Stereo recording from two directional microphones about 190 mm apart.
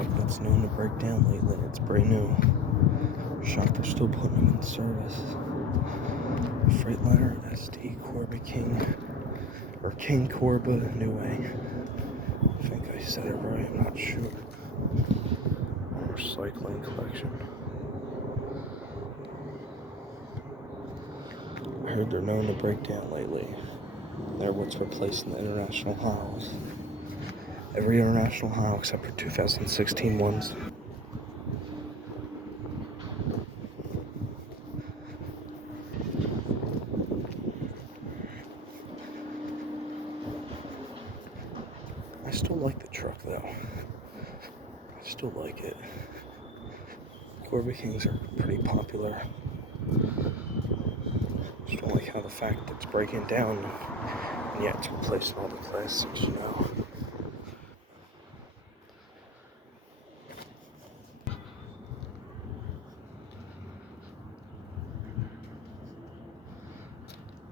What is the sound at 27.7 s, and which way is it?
Speech, 45° right (ahead or behind).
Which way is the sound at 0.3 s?
40° right (ahead or behind).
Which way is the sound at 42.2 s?
50° right (ahead or behind).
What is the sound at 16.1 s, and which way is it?
Speech, 5° right (ahead or behind).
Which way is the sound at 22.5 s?
35° right (ahead or behind).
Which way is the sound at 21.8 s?
40° right (ahead or behind).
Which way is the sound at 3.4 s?
45° right (ahead or behind).